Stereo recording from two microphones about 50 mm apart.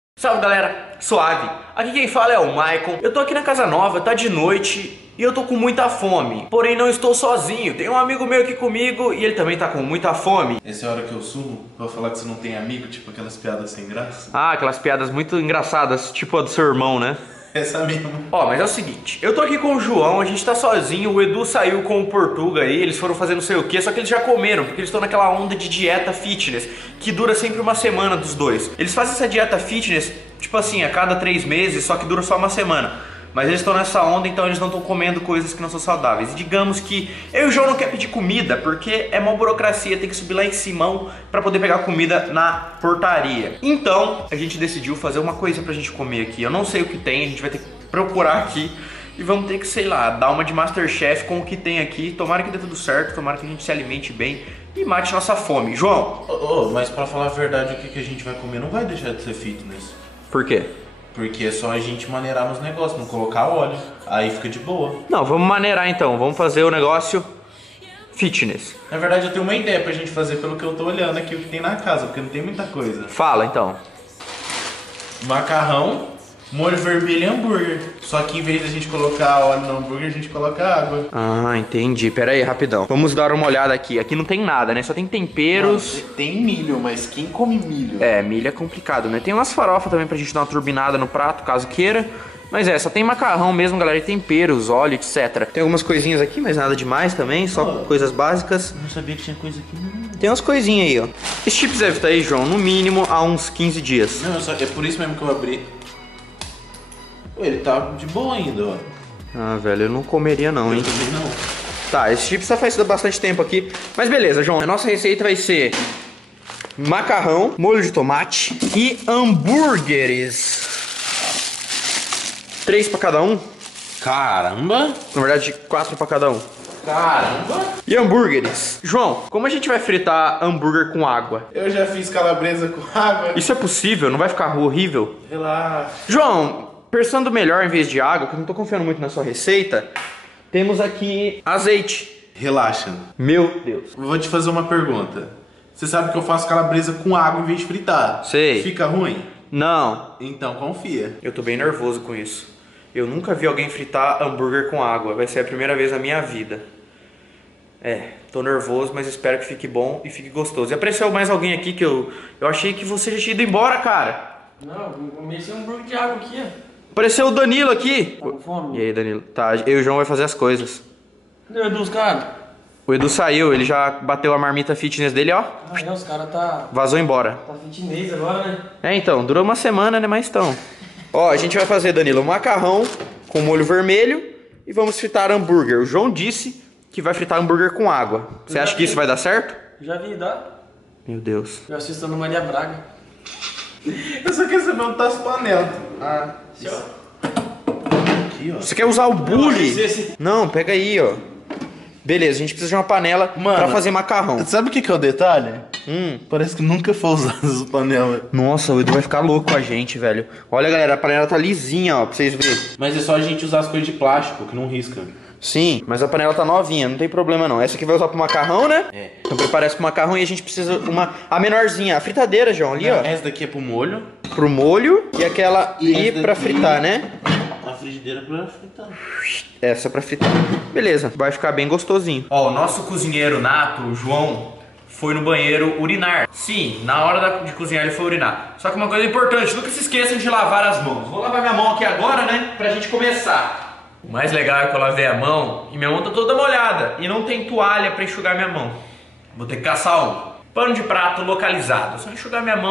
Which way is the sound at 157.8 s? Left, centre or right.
Centre.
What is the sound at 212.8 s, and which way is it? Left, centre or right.
A man's voice, centre.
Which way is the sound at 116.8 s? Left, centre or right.
Centre.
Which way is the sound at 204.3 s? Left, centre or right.
Centre.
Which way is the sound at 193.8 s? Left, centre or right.
Centre.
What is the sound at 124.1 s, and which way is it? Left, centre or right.
Speech, centre.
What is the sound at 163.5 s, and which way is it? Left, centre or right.
A man's voice, centre.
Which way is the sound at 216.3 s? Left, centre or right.
Centre.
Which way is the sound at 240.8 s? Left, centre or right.
Centre.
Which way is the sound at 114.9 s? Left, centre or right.
Centre.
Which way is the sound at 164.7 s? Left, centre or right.
Centre.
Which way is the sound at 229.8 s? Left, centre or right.
Centre.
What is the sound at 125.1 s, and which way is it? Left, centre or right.
A man's voice, centre.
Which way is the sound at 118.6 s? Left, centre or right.
Centre.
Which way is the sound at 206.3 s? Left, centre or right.
Centre.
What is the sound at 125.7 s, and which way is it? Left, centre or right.
Speech, centre.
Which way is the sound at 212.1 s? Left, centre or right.
Left.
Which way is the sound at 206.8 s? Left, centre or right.
Centre.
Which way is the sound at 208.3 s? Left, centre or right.
Centre.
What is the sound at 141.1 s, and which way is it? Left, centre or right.
A man's voice, centre.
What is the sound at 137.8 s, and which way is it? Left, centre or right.
A man's voice, centre.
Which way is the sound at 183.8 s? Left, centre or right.
Centre.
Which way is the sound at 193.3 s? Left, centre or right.
Centre.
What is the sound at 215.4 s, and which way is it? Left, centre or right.
Speech, centre.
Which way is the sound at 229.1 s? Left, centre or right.
Centre.